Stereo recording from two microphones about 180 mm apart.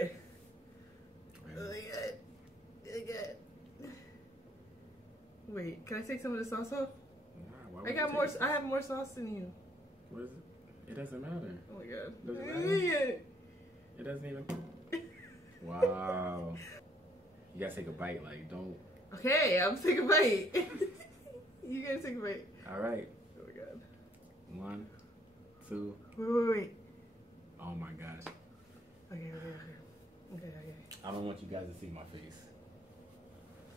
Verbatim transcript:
Really good. Really good. Wait, can I take some of the sauce off? Nah, I got more. I have more sauce than you. What is it? It doesn't matter. Oh my god. Does it matter? It doesn't even. Wow. You gotta take a bite. Like, don't. Okay, I'm gonna take a bite. You gotta take a bite. All right. Oh my god. One, two. Wait, wait, wait. Oh my gosh. Okay, okay, okay. Okay, okay. I don't want you guys to see my face.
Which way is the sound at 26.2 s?
15° left (ahead or behind).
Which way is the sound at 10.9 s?
10° right (ahead or behind).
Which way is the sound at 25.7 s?
10° right (ahead or behind).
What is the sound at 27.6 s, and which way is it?
Speech, 15° right (ahead or behind).